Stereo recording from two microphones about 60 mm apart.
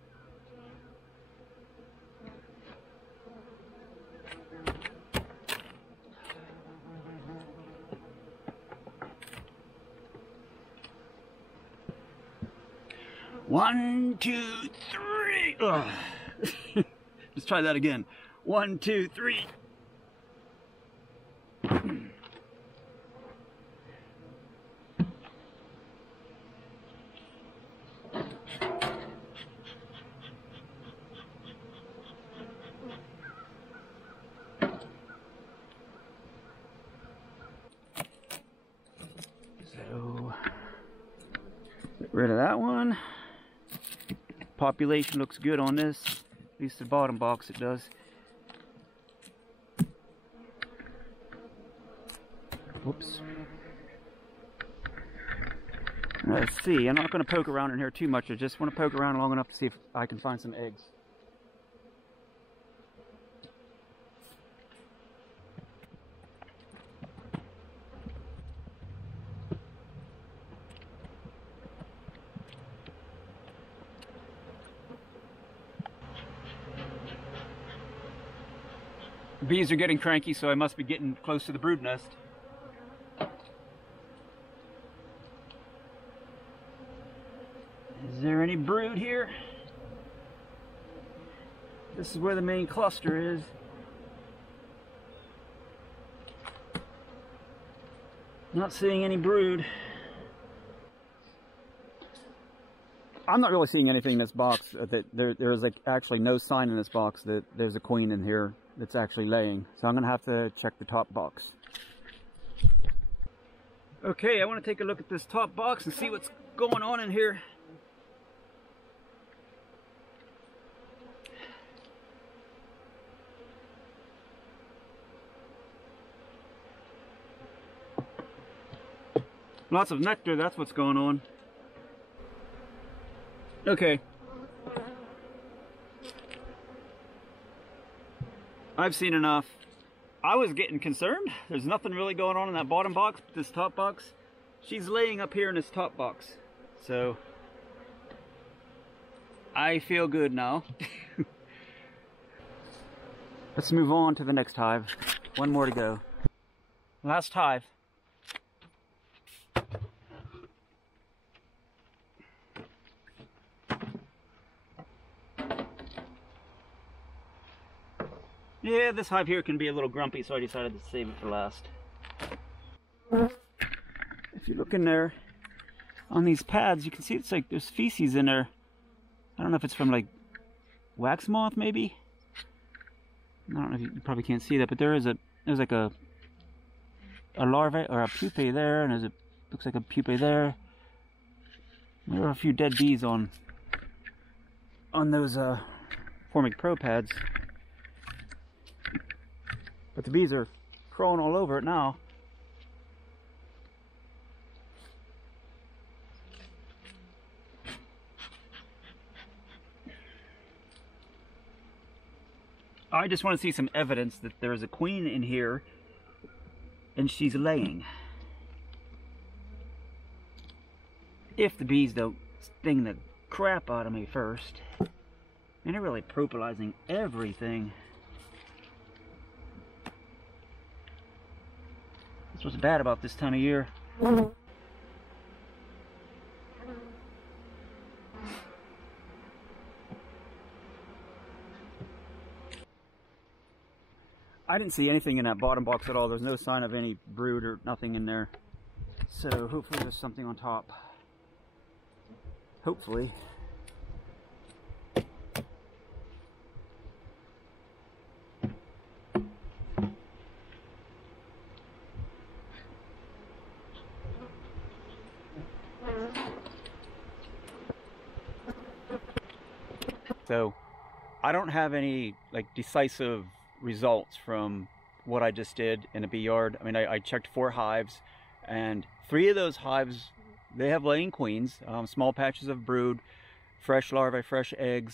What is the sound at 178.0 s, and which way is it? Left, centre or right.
Speech, left.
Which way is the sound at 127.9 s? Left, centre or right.
Centre.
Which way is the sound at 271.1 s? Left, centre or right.
Centre.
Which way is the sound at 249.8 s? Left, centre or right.
Left.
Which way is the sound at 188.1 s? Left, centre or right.
Left.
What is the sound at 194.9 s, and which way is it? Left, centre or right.
A man's voice, left.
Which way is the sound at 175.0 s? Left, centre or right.
Left.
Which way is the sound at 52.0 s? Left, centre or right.
Left.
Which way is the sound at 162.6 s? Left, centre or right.
Right.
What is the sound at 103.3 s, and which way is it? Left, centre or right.
Speech, left.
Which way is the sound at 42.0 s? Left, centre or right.
Left.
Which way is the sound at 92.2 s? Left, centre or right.
Centre.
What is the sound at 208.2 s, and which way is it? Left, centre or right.
Bee, left.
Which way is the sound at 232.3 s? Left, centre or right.
Centre.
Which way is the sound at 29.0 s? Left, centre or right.
Centre.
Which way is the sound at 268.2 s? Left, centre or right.
Centre.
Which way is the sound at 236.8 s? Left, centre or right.
Centre.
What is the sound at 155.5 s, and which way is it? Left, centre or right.
Speech, left.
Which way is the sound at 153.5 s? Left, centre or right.
Left.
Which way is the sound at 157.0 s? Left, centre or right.
Centre.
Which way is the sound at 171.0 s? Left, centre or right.
Centre.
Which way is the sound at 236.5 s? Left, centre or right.
Centre.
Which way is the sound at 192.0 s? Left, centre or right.
Left.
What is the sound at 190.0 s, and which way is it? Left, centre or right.
Speech, left.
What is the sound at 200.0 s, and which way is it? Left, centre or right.
Speech, left.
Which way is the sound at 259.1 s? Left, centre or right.
Right.